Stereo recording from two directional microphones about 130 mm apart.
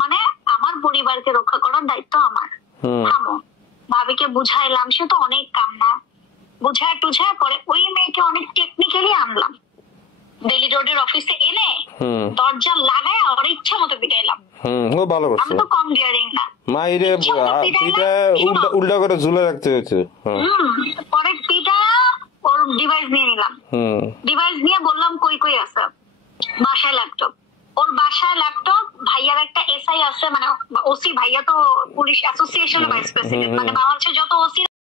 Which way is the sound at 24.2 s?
40° left (ahead or behind).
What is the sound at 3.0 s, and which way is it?
A woman's voice, 35° left (ahead or behind).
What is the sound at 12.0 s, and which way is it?
Speech, 25° left (ahead or behind).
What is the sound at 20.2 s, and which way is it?
Telephone, 40° left (ahead or behind).